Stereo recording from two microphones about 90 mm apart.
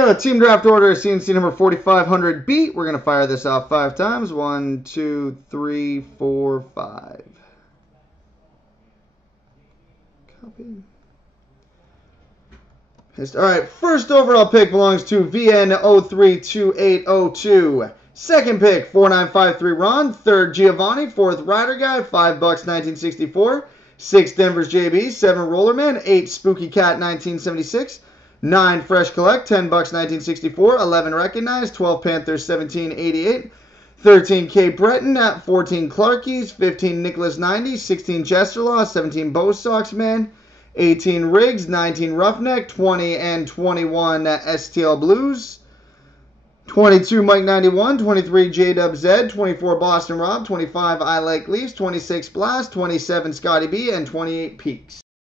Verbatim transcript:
Uh, team draft order, C N C number forty-five hundred B. We're going to fire this off five times. One, two, three, four, five. Copy. Paste. All right, first overall pick belongs to V N zero three two eight zero two. Second pick, four nine five three Ron. Third, Giovanni. Fourth, Rider Guy. Five Bucks, nineteen sixty-four. Six, Denver's J B. Seven, Rollerman. Eight, Spooky Cat, nineteen seventy-six. Nine, Fresh Collect, ten bucks, nineteen sixty-four. Eleven, Recognized, twelve, Panthers, seventeen eighty-eight. thirteen, Cape Breton, at fourteen, Clarkies. fifteen, Nicholas ninety. sixteen, Jesterlaw. seventeen, Bo Sox Man. eighteen, Riggs. nineteen, Roughneck. twenty and twenty-one, S T L Blues. twenty-two, Mike ninety-one. twenty-three, J W Z. twenty-four, Boston Rob. twenty-five, I Like Leafs. twenty-six, Blast. twenty-seven, Scotty B. And twenty-eight, Peaks.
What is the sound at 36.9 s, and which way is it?
Speech, 40° left (ahead or behind).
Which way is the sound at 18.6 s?
30° left (ahead or behind).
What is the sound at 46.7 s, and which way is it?
Speech, 40° left (ahead or behind).